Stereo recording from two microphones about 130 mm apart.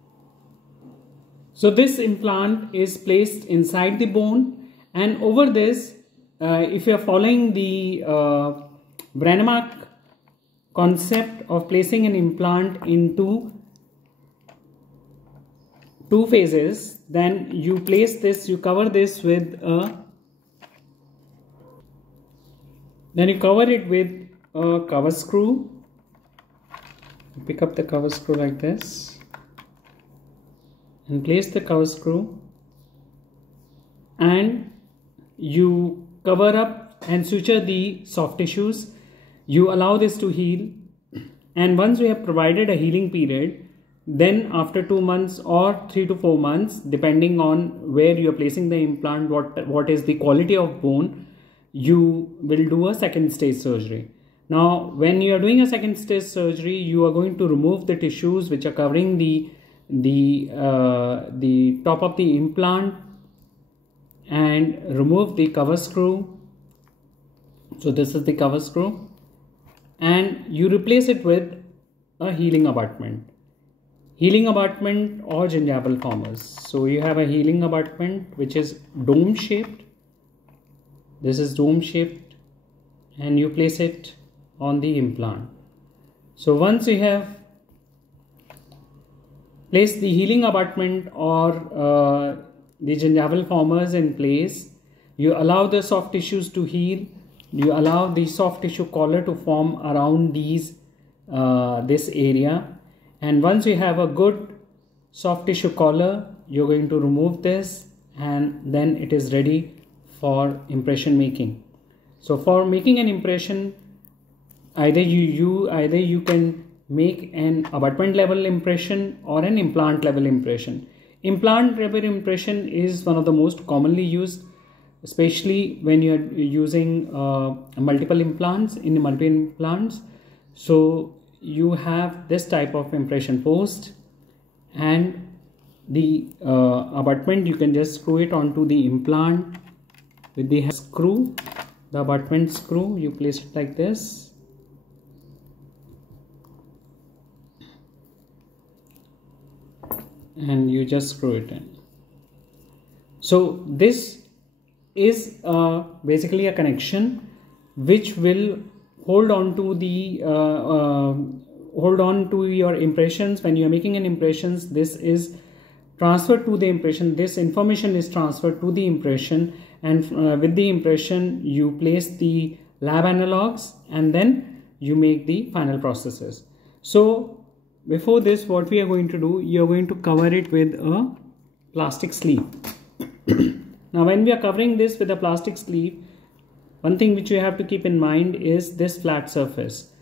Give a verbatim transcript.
So this implant is placed inside the bone, and over this, uh, if you are following the uh, Brånemark concept of placing an implant into two phases, then you place this, you cover this with a, then you cover it with a cover screw. Pick up the cover screw like this and place the cover screw, and you cover up and suture the soft tissues. You allow this to heal, and once we have provided a healing period, then after two months or three to four months, depending on where you are placing the implant, what what is the quality of bone, you will do a second stage surgery. Now, when you are doing a second stage surgery, you are going to remove the tissues which are covering the the uh, the top of the implant and remove the cover screw. So this is the cover screw, and you replace it with a healing abutment. Healing abutment or gingival formers. So you have a healing abutment which is dome shaped. This is dome shaped, and you place it on the implant. So once you have placed the healing abutment or uh, the gingival formers in place, you allow the soft tissues to heal. You allow the soft tissue collar to form around these uh, this area. And once you have a good soft tissue collar, you're going to remove this, and then it is ready for impression making. So for making an impression, either you, you either you can make an abutment level impression or an implant level impression. Implant level impression is one of the most commonly used, especially when you're using uh, multiple implants in multiple implants. So you have this type of impression post, and the uh, abutment, you can just screw it onto the implant with the screw, the abutment screw. You place it like this, and you just screw it in. So this is uh, basically a connection which will hold on to the uh, uh, hold on to your impressions. When you are making an impressions, this is transferred to the impression. This information is transferred to the impression, and uh, with the impression you place the lab analogs, and then you make the final processes. So before this, what we are going to do, you are going to cover it with a plastic sleeve. Now when we are covering this with a plastic sleeve, one thing which you have to keep in mind is this flat surface.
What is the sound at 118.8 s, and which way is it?
Speech, 35° left (ahead or behind).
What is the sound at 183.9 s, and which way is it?
Speech, 40° left (ahead or behind).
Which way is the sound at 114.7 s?
40° left (ahead or behind).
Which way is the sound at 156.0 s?
55° left (ahead or behind).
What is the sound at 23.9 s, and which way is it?
Speech, 50° left (ahead or behind).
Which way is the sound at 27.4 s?
60° left (ahead or behind).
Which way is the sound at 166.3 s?
35° left (ahead or behind).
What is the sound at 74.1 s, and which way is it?
Speech, 35° left (ahead or behind).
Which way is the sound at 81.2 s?
35° left (ahead or behind).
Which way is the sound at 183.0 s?
50° left (ahead or behind).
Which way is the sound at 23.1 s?
50° left (ahead or behind).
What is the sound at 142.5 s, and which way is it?
Speech, 45° left (ahead or behind).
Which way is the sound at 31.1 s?
45° left (ahead or behind).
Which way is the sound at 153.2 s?
45° left (ahead or behind).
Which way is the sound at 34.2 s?
45° left (ahead or behind).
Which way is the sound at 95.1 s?
35° left (ahead or behind).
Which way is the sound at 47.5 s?
35° left (ahead or behind).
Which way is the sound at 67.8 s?
40° left (ahead or behind).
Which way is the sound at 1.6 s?
40° left (ahead or behind).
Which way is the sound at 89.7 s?
35° left (ahead or behind).